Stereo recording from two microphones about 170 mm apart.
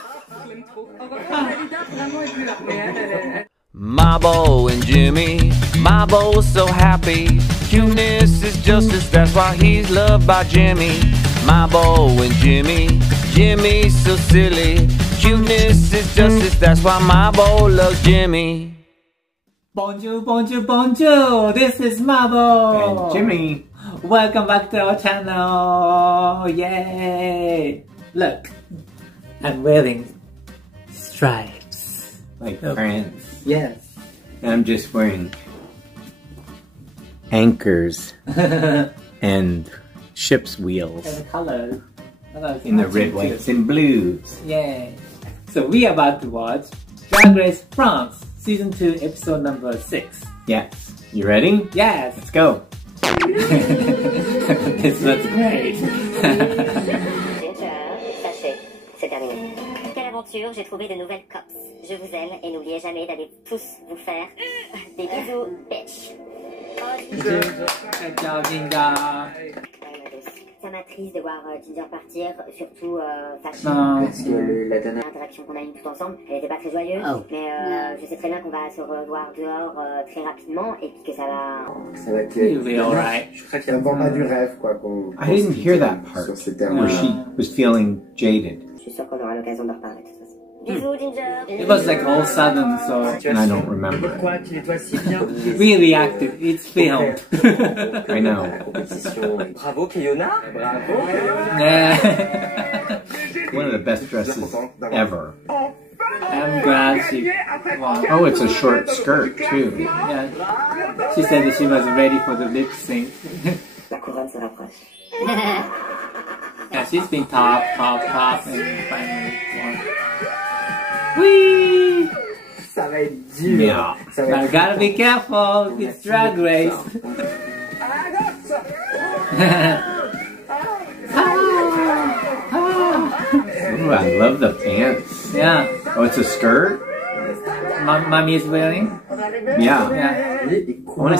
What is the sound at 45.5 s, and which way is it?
Speech, centre (ahead or behind).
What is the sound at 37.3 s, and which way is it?
Speech, centre (ahead or behind).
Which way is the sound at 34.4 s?
10° right (ahead or behind).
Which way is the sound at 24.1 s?
10° left (ahead or behind).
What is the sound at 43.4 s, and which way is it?
Speech, 15° right (ahead or behind).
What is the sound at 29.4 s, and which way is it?
Speech, 15° left (ahead or behind).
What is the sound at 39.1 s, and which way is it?
Speech, centre (ahead or behind).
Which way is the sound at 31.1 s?
15° left (ahead or behind).